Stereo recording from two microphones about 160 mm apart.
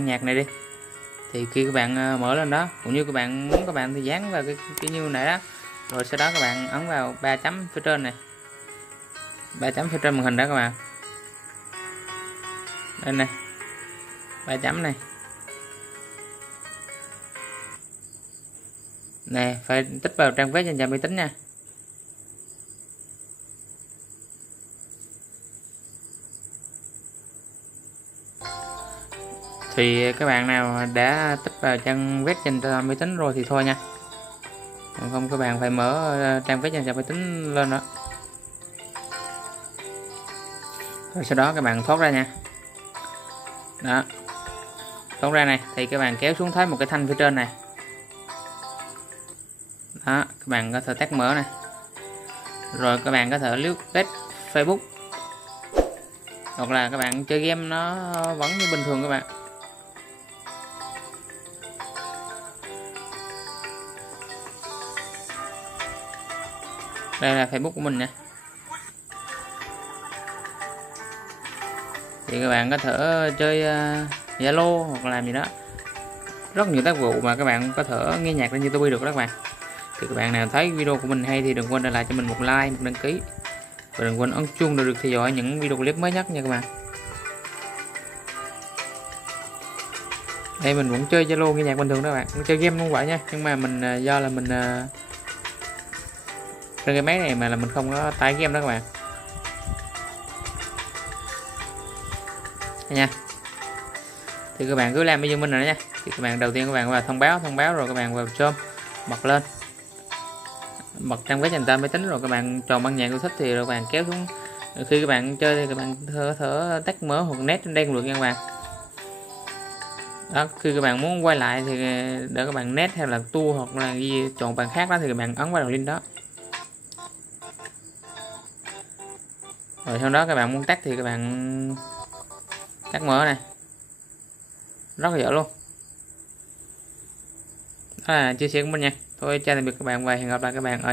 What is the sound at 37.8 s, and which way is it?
Music, 15° left (ahead or behind).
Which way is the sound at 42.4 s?
15° left (ahead or behind).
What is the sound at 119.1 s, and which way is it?
Music, centre (ahead or behind).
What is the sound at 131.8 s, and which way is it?
Music, 15° left (ahead or behind).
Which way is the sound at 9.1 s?
20° left (ahead or behind).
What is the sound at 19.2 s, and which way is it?
Speech, 5° left (ahead or behind).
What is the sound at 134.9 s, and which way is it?
Speech, 5° left (ahead or behind).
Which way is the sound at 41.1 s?
Centre (ahead or behind).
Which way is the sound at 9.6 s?
5° left (ahead or behind).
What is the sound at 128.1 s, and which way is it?
Music, 10° left (ahead or behind).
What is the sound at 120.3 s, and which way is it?
Speech, centre (ahead or behind).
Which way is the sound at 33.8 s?
15° left (ahead or behind).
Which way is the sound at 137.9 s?
Centre (ahead or behind).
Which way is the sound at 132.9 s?
Centre (ahead or behind).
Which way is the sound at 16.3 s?
15° left (ahead or behind).